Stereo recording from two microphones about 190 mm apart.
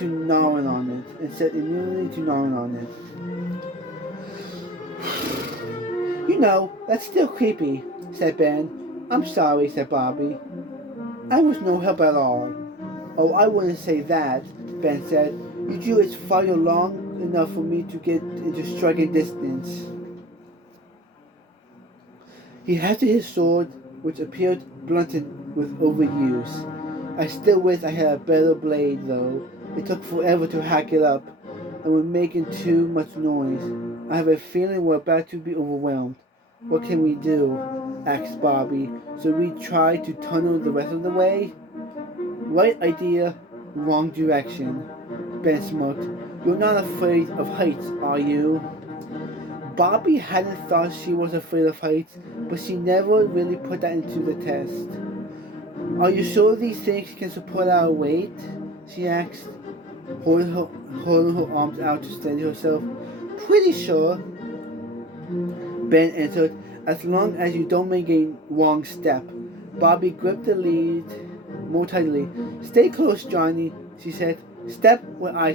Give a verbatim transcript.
to gnawing on it and set immediately to gnawing on it. You know, that's still creepy, said Ben. I'm sorry, said Bobby. I was no help at all. Oh, I wouldn't say that, Ben said. You drew its fire long enough for me to get into striking distance. He hefted his sword, which appeared blunted with overuse. I still wish I had a better blade, though. It took forever to hack it up, and we're making too much noise. I have a feeling we're about to be overwhelmed. What can we do? Asked Bobby. So we try to tunnel the rest of the way? Right idea, wrong direction. Ben smirked. You're not afraid of heights, are you? Bobby hadn't thought she was afraid of heights, but she never really put that into the test. Are you sure these things can support our weight? She asked, holding her, holding her arms out to steady herself. Pretty sure. Ben answered, as long as you don't make a wrong step. Bobby gripped the lead more tightly. Stay close, Johnny, she said. Step where I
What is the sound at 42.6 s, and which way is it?
Speech, 55° right (ahead or behind).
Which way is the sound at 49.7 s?
55° right (ahead or behind).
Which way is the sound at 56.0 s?
55° right (ahead or behind).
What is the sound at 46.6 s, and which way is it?
Speech, 50° right (ahead or behind).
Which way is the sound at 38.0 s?
55° right (ahead or behind).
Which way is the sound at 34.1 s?
55° right (ahead or behind).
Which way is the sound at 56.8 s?
60° right (ahead or behind).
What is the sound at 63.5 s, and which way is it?
Speech, 50° right (ahead or behind).